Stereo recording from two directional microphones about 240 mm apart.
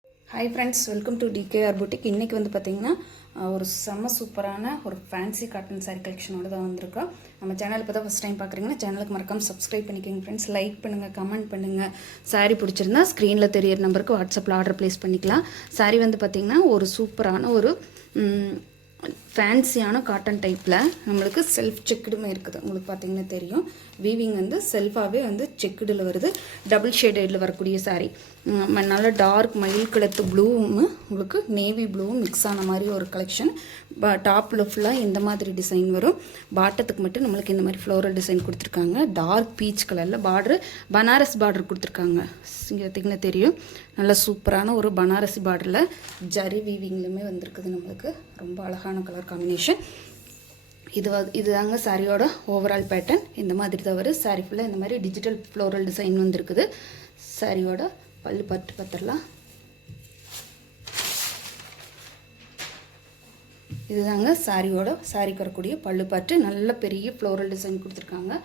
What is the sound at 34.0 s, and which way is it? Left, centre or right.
Speech, right.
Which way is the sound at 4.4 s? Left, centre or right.
Centre.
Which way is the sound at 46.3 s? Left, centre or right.
Centre.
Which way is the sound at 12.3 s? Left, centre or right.
Right.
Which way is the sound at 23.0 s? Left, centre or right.
Right.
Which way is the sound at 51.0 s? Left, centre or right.
Right.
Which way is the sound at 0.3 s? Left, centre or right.
Centre.